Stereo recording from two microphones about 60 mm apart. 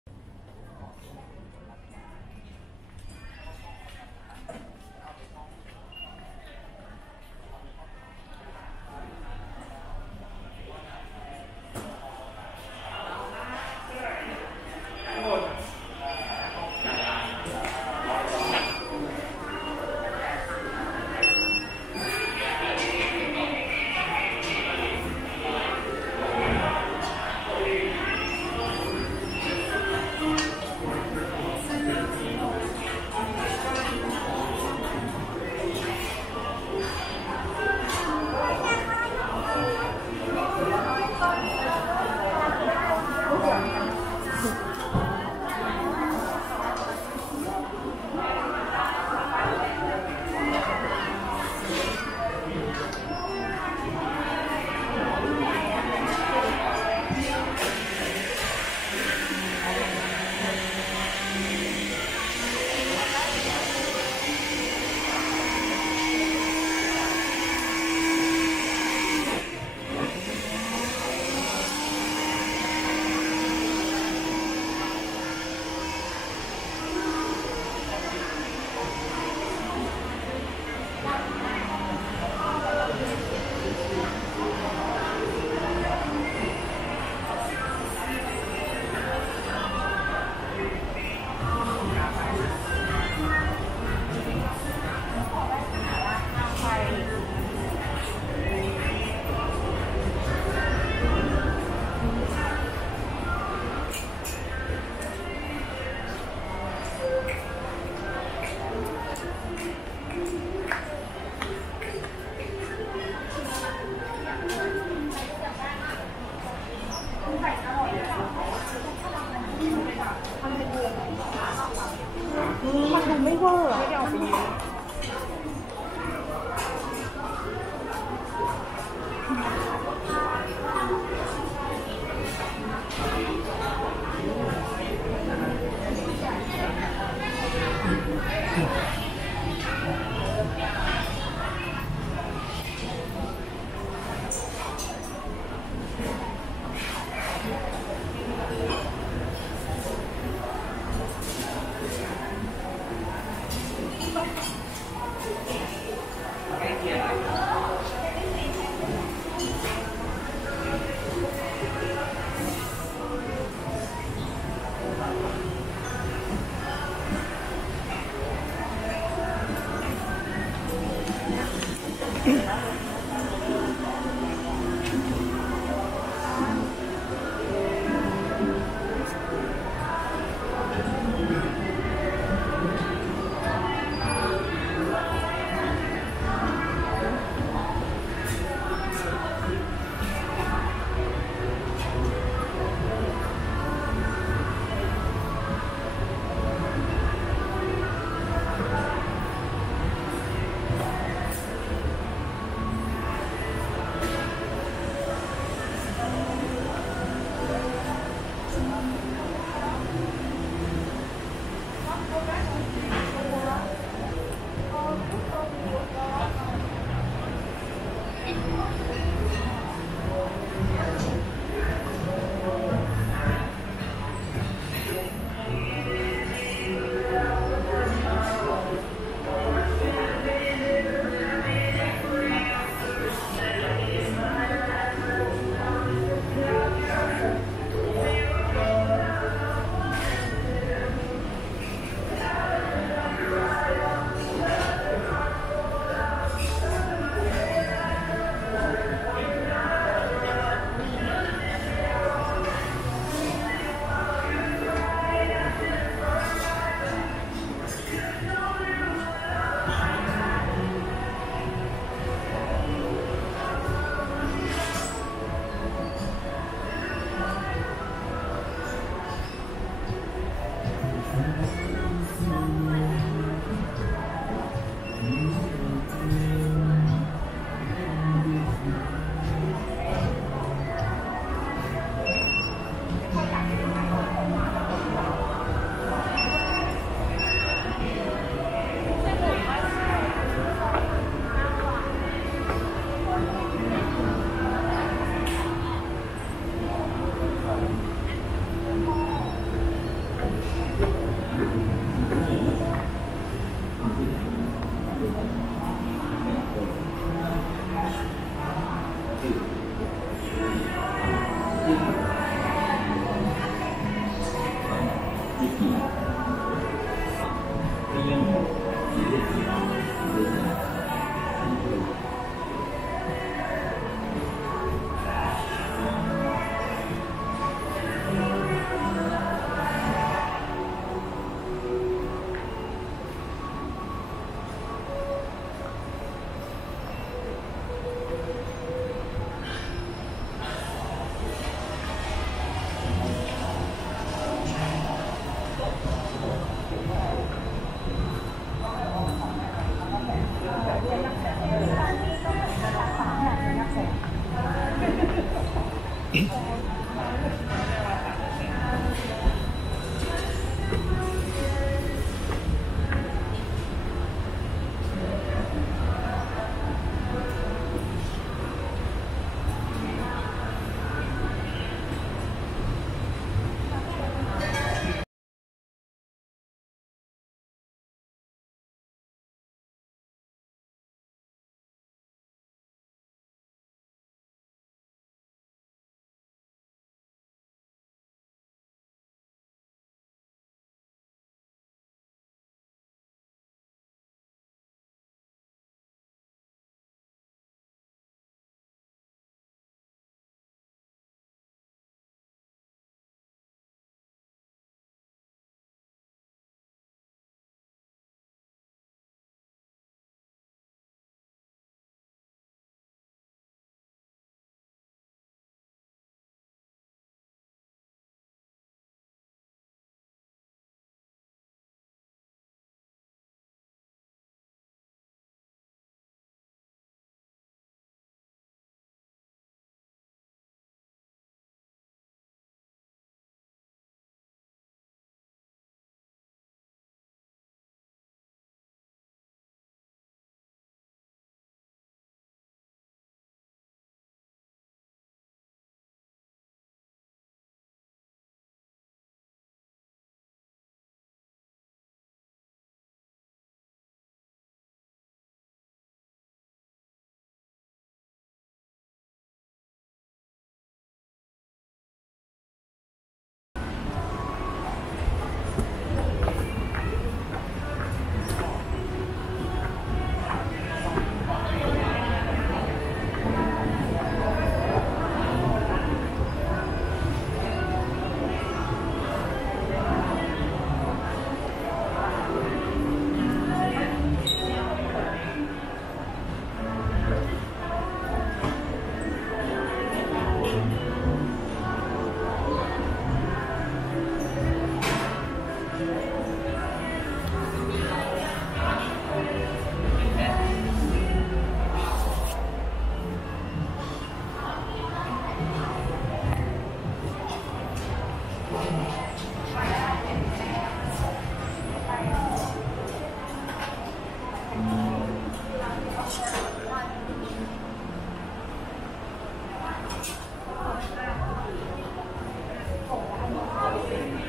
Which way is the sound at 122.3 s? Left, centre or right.
Centre.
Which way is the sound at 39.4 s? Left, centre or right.
Centre.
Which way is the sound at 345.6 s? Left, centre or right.
Centre.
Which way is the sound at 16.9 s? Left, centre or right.
Centre.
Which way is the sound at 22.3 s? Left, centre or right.
Centre.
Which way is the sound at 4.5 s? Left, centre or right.
Centre.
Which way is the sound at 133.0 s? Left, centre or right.
Centre.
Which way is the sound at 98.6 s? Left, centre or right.
Centre.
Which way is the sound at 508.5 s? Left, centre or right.
Centre.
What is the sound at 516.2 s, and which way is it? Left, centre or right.
Vehicle, centre.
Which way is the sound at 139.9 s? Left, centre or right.
Centre.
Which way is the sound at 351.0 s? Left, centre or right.
Centre.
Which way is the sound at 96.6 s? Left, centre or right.
Centre.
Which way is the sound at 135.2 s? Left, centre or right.
Centre.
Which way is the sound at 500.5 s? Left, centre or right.
Centre.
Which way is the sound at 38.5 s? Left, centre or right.
Left.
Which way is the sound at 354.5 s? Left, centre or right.
Centre.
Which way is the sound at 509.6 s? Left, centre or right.
Centre.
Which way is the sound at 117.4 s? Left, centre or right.
Centre.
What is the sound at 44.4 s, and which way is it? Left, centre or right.
Music, centre.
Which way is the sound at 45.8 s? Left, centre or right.
Centre.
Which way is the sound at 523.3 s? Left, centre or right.
Centre.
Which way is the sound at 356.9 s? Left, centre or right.
Centre.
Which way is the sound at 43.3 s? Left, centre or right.
Centre.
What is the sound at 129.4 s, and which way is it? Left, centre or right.
Music, centre.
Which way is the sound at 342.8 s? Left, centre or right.
Centre.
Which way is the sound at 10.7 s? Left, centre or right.
Centre.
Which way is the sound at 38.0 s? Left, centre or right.
Centre.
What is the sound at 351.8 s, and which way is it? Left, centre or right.
Music, centre.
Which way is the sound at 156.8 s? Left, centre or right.
Centre.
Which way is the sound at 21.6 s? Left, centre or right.
Centre.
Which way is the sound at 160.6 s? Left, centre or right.
Centre.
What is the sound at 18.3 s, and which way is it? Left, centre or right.
Train, centre.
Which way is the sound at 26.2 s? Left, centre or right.
Centre.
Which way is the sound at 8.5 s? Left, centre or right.
Centre.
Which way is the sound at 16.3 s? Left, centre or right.
Centre.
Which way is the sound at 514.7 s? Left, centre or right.
Centre.